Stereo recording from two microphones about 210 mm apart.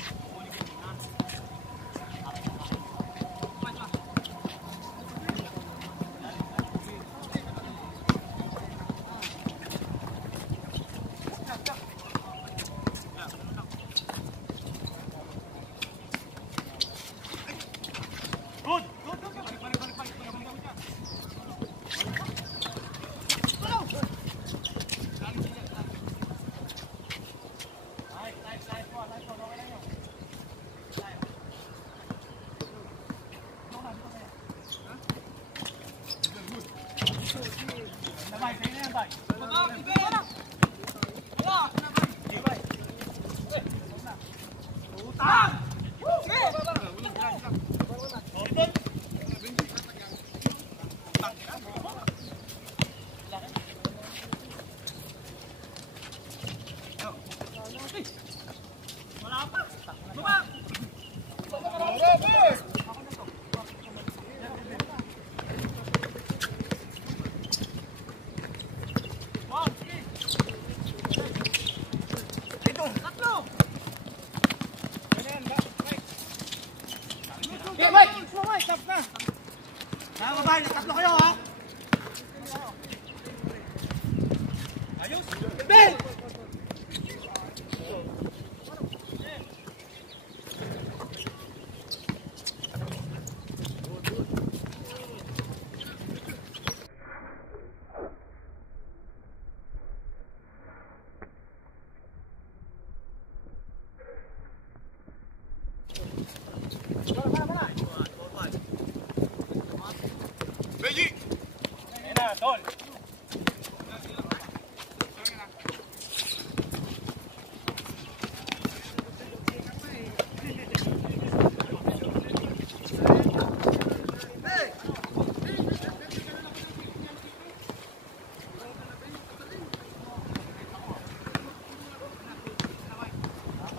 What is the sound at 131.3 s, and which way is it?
Basketball bounce, 10° left (ahead or behind).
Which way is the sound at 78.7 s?
55° right (ahead or behind).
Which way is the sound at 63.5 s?
20° right (ahead or behind).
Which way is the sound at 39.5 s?
20° right (ahead or behind).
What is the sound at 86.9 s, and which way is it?
Basketball bounce, 50° left (ahead or behind).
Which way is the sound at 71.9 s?
Centre (ahead or behind).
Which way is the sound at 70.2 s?
5° right (ahead or behind).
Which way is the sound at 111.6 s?
25° left (ahead or behind).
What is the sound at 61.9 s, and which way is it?
Clip-clop, 50° right (ahead or behind).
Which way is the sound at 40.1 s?
10° right (ahead or behind).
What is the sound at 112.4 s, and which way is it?
Speech, 10° right (ahead or behind).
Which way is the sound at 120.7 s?
30° right (ahead or behind).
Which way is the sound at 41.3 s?
30° right (ahead or behind).